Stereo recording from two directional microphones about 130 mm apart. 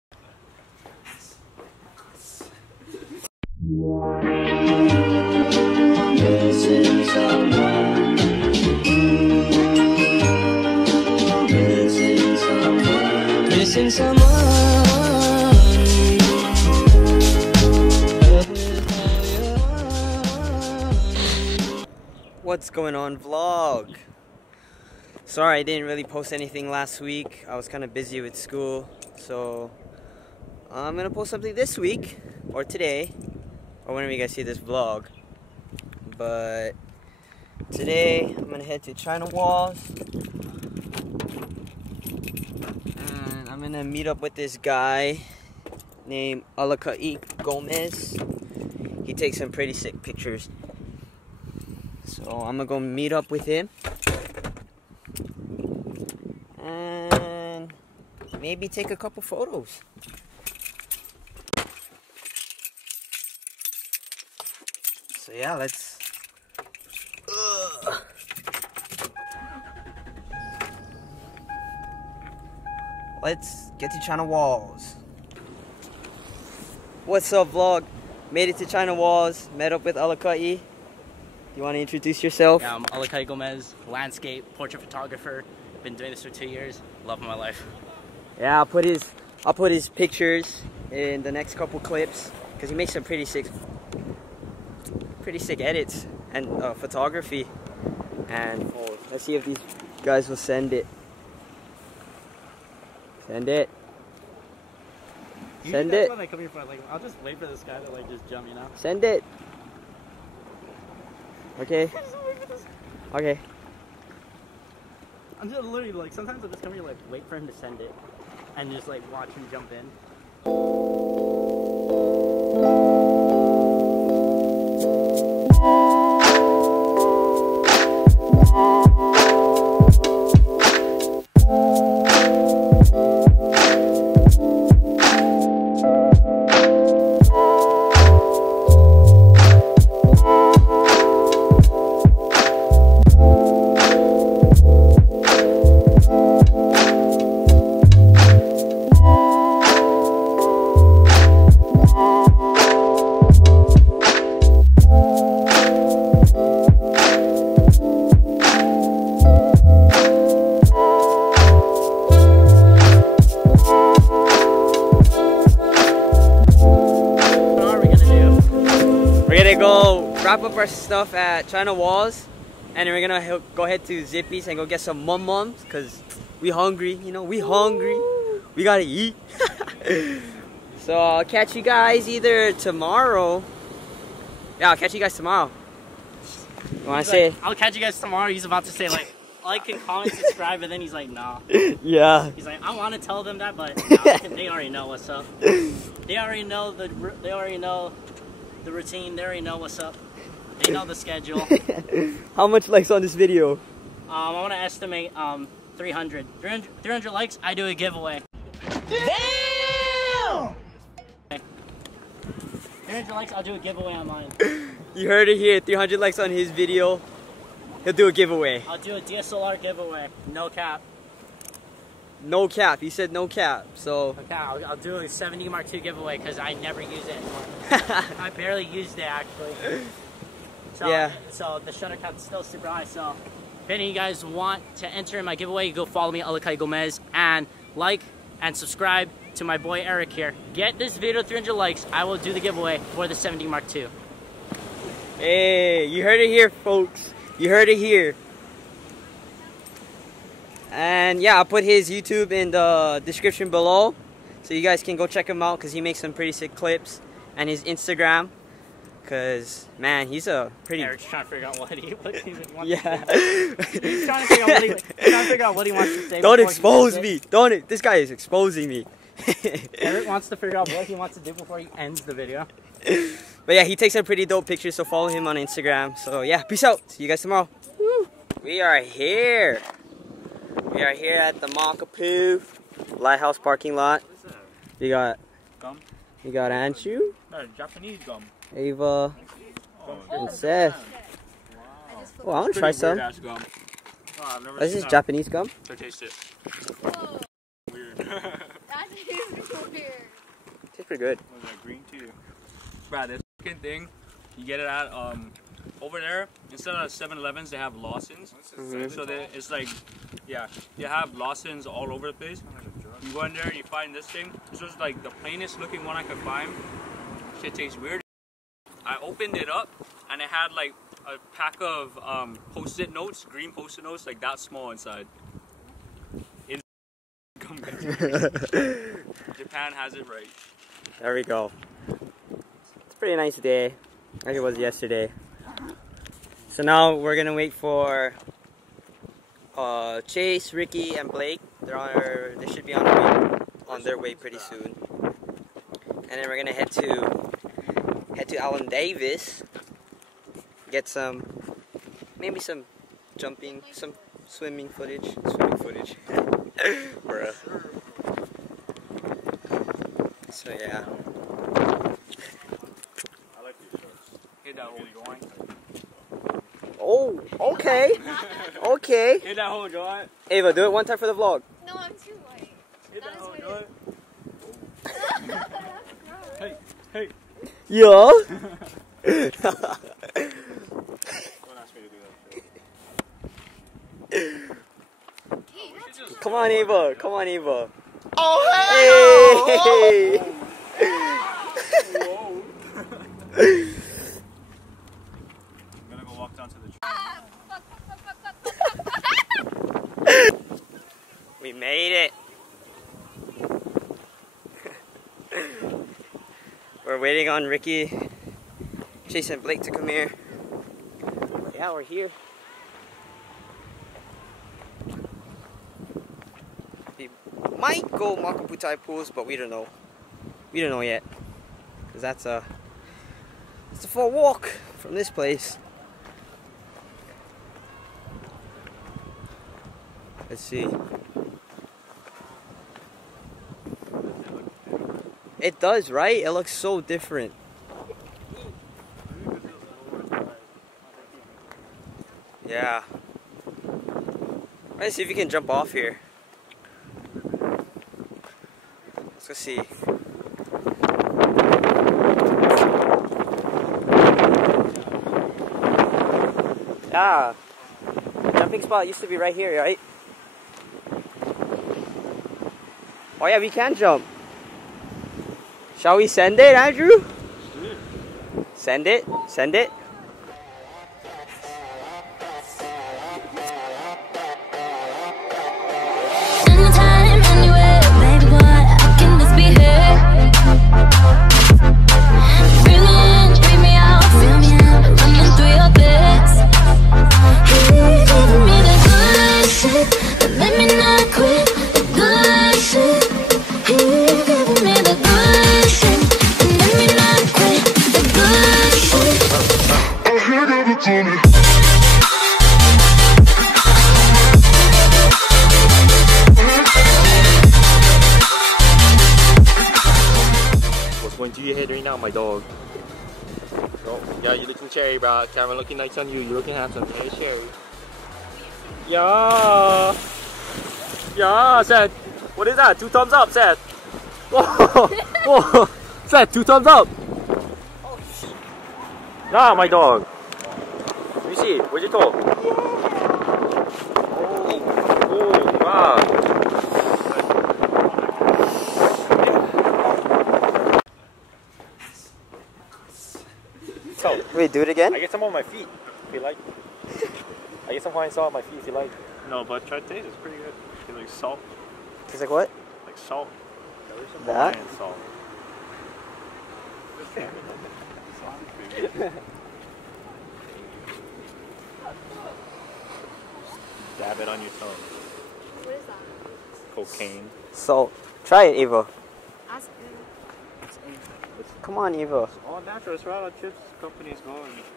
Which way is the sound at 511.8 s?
40° right (ahead or behind).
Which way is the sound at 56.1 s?
15° left (ahead or behind).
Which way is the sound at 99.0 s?
30° right (ahead or behind).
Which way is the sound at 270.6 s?
Centre (ahead or behind).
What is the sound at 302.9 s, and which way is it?
Speech, 20° right (ahead or behind).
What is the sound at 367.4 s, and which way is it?
Speech, 10° right (ahead or behind).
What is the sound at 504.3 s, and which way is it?
Music, centre (ahead or behind).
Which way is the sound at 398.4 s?
15° right (ahead or behind).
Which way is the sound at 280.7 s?
Centre (ahead or behind).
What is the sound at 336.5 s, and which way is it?
Speech, 10° right (ahead or behind).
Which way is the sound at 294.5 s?
Centre (ahead or behind).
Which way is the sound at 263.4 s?
Centre (ahead or behind).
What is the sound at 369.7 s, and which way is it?
Speech, 20° right (ahead or behind).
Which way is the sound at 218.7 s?
35° right (ahead or behind).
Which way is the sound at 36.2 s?
Centre (ahead or behind).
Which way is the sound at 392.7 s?
25° right (ahead or behind).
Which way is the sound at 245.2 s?
5° left (ahead or behind).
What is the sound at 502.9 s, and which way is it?
Music, centre (ahead or behind).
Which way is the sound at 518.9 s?
40° right (ahead or behind).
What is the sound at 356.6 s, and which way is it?
Speech, 5° right (ahead or behind).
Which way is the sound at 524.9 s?
35° right (ahead or behind).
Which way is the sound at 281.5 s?
35° right (ahead or behind).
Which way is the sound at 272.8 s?
Centre (ahead or behind).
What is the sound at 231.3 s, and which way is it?
Speech, 20° right (ahead or behind).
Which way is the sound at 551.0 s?
10° left (ahead or behind).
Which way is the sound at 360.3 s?
Centre (ahead or behind).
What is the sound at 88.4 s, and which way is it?
Speech, 25° right (ahead or behind).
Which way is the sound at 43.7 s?
5° left (ahead or behind).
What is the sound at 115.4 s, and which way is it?
Speech, 25° left (ahead or behind).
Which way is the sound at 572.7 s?
20° right (ahead or behind).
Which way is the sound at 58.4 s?
10° left (ahead or behind).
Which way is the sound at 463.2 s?
10° right (ahead or behind).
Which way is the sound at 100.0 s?
5° right (ahead or behind).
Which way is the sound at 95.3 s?
Centre (ahead or behind).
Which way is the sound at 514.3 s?
40° right (ahead or behind).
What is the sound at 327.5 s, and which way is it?
Speech, 5° right (ahead or behind).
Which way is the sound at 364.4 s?
15° right (ahead or behind).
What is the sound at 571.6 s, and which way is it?
Speech, centre (ahead or behind).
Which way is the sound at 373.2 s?
25° right (ahead or behind).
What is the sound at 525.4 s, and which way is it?
Speech, 20° right (ahead or behind).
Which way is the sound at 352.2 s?
Centre (ahead or behind).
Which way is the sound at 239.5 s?
Centre (ahead or behind).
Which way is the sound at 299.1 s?
15° right (ahead or behind).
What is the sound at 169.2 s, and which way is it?
Speech, 10° right (ahead or behind).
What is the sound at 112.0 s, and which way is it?
Speech, 25° left (ahead or behind).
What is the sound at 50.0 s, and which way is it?
Speech, 15° left (ahead or behind).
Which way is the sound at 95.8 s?
Centre (ahead or behind).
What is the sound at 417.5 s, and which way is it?
Speech, centre (ahead or behind).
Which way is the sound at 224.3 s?
25° right (ahead or behind).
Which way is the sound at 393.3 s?
Centre (ahead or behind).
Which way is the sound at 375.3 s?
15° left (ahead or behind).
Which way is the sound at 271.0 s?
30° left (ahead or behind).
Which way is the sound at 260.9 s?
20° left (ahead or behind).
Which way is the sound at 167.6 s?
5° left (ahead or behind).